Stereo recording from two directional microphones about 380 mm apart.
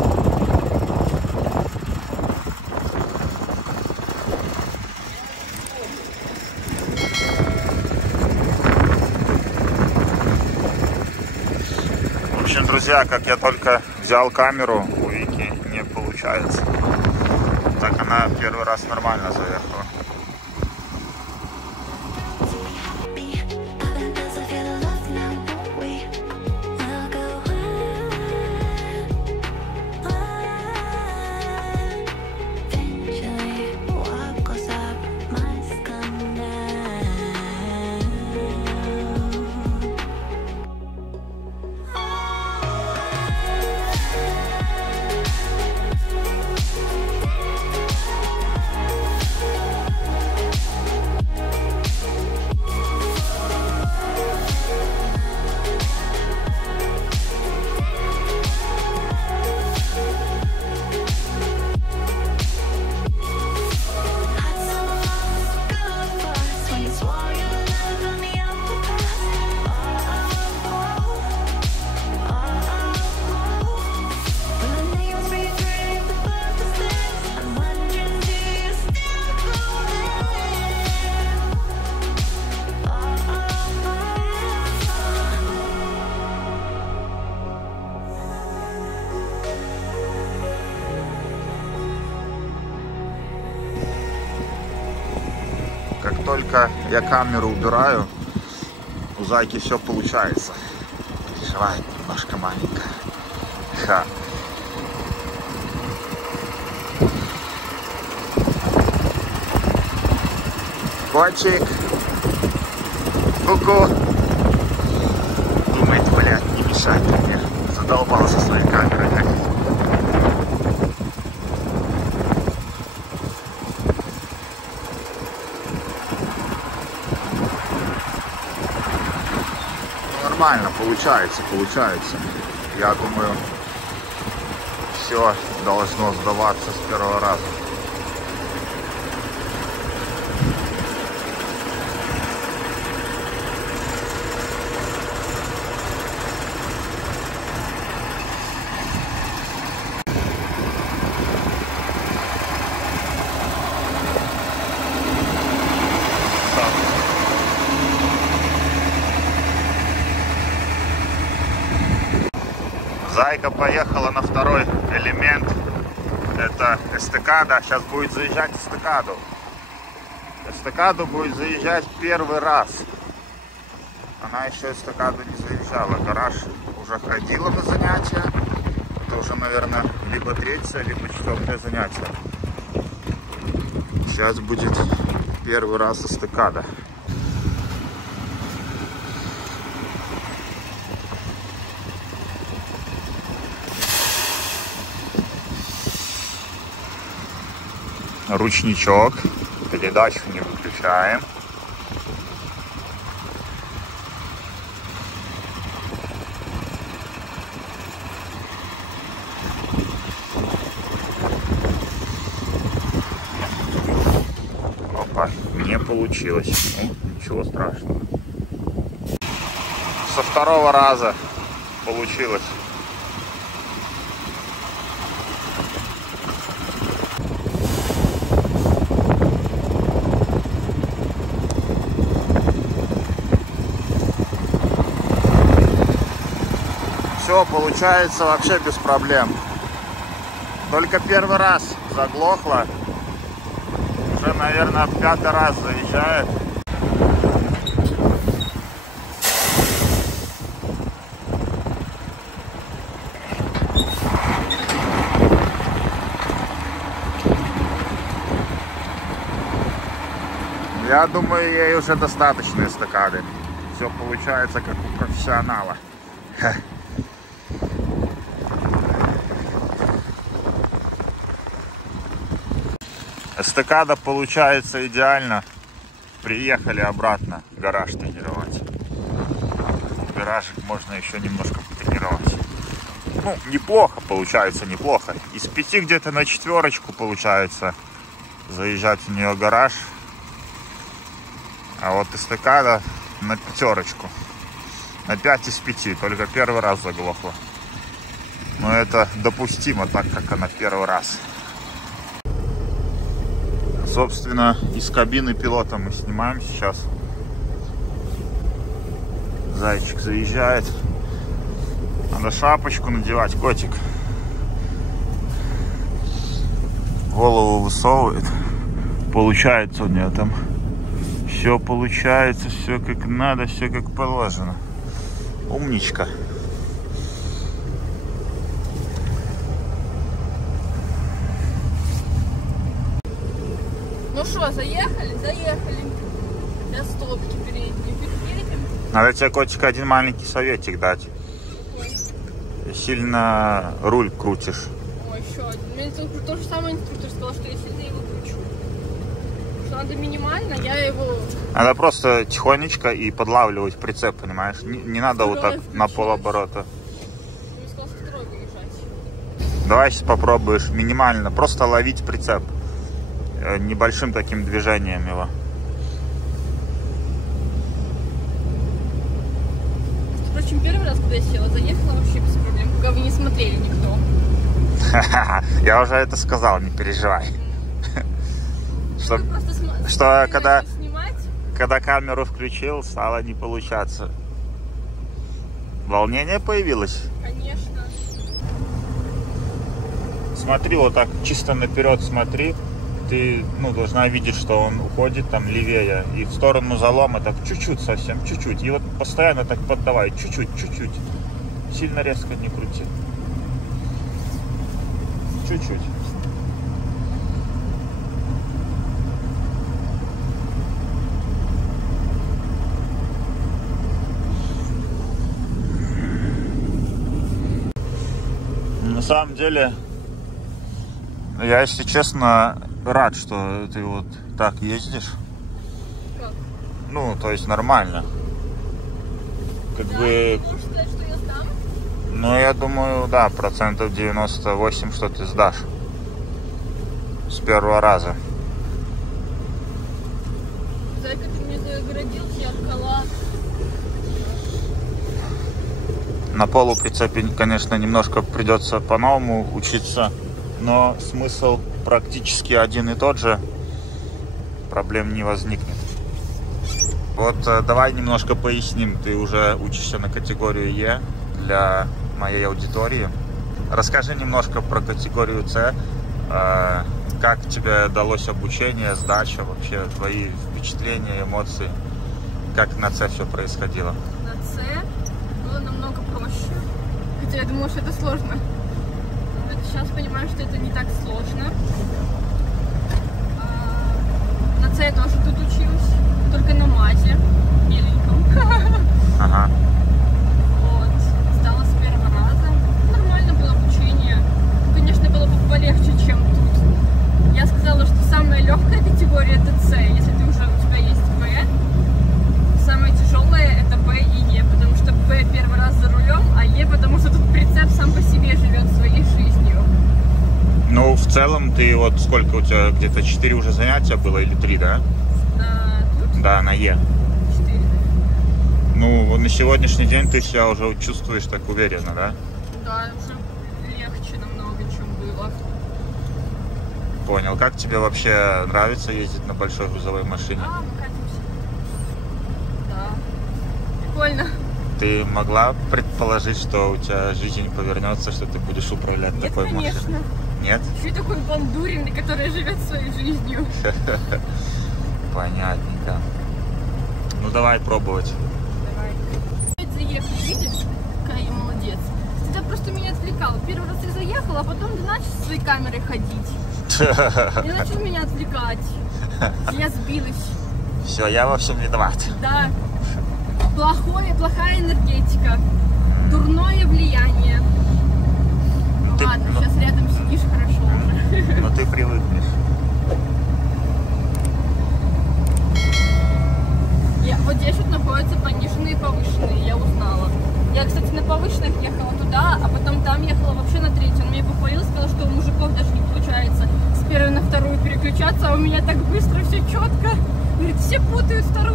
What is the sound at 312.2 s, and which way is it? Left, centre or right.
Speech, centre.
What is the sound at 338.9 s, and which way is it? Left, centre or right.
Speech, centre.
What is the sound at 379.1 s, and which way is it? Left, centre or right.
Speech, centre.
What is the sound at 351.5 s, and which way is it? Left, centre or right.
Speech, centre.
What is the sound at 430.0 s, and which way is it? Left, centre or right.
Speech, centre.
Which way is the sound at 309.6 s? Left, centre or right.
Centre.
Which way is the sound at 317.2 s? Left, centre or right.
Centre.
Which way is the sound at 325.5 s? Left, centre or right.
Centre.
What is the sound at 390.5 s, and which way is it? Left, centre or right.
Speech, right.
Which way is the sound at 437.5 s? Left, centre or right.
Centre.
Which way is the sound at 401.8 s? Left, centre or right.
Right.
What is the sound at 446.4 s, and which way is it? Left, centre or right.
Speech, centre.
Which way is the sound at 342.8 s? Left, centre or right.
Centre.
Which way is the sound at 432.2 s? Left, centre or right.
Centre.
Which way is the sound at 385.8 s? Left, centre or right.
Centre.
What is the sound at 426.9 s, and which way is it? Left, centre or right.
Speech, centre.